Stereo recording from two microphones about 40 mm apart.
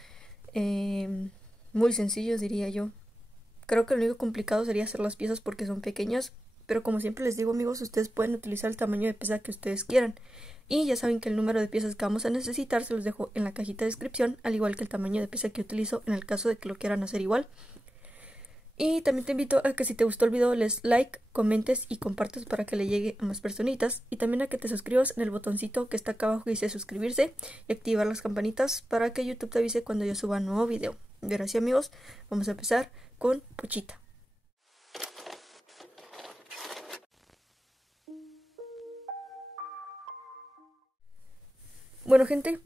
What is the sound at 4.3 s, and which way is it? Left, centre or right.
Speech, centre.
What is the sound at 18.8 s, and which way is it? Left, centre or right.
Speech, centre.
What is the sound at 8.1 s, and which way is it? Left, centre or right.
Speech, right.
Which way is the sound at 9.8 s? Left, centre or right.
Centre.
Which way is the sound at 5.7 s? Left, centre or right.
Centre.